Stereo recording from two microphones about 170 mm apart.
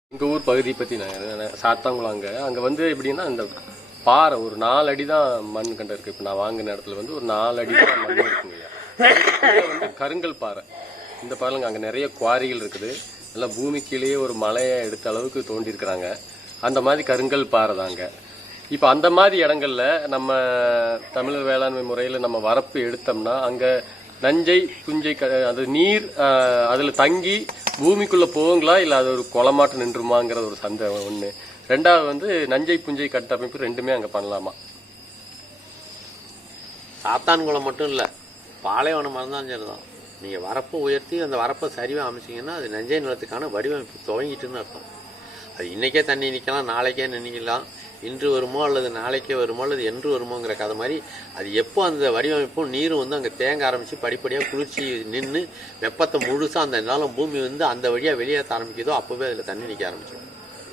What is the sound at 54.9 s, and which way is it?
A man's voice, 5° right (ahead or behind).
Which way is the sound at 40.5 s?
5° right (ahead or behind).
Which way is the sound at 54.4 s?
55° right (ahead or behind).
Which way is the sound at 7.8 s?
60° right (ahead or behind).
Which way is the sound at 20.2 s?
Centre (ahead or behind).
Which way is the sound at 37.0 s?
10° right (ahead or behind).